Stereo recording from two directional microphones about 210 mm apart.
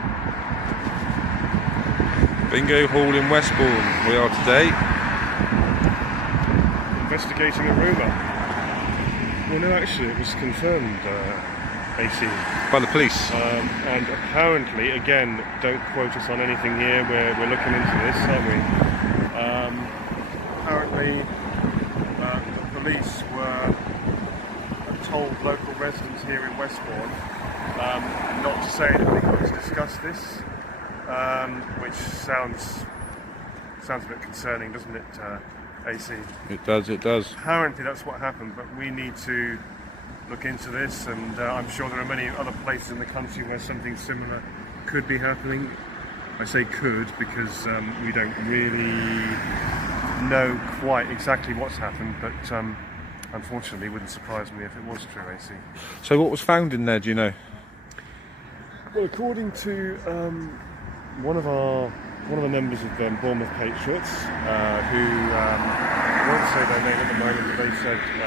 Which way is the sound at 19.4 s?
25° right (ahead or behind).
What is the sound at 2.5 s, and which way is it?
Speech, centre (ahead or behind).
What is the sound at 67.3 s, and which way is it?
Speech, 90° right.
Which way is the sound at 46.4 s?
60° right (ahead or behind).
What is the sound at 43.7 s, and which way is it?
Speech, 65° right (ahead or behind).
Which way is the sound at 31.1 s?
5° right (ahead or behind).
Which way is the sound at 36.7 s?
Centre (ahead or behind).